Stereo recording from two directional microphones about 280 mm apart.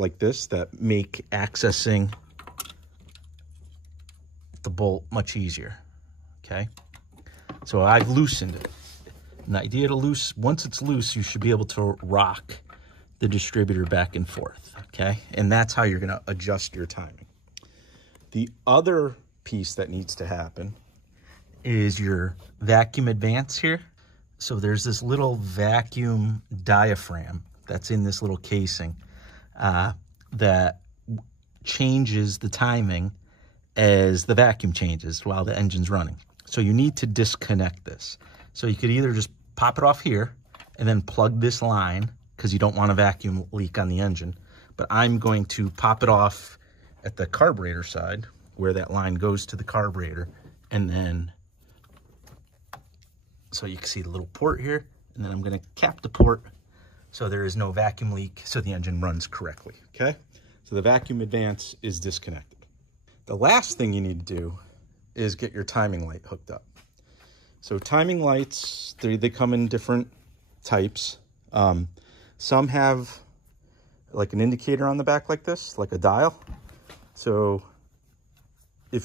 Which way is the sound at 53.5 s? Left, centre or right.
Centre.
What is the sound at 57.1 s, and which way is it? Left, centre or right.
Speech, centre.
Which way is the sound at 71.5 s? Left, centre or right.
Right.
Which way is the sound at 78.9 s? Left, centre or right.
Centre.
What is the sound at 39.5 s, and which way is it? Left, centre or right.
Speech, centre.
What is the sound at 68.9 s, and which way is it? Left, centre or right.
Speech, right.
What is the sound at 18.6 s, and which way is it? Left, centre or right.
Speech, centre.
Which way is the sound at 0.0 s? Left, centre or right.
Centre.